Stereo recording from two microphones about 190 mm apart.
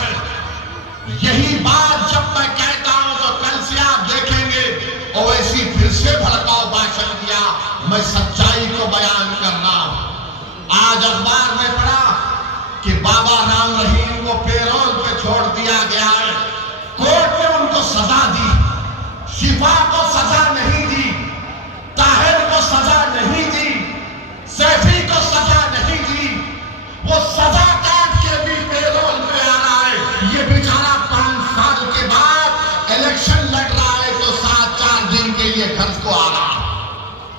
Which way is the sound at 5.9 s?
35° right (ahead or behind).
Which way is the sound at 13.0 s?
35° right (ahead or behind).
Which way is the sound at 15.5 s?
35° right (ahead or behind).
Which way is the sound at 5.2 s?
35° right (ahead or behind).